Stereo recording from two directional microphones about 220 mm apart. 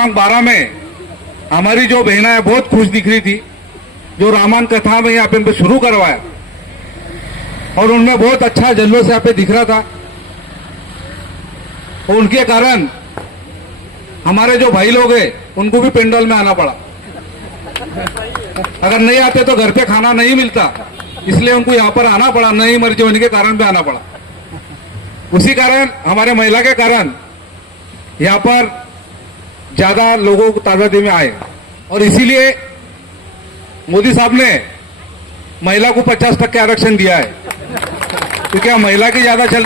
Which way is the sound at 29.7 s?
40° left (ahead or behind).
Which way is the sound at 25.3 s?
40° left (ahead or behind).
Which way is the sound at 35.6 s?
40° left (ahead or behind).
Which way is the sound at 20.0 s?
40° left (ahead or behind).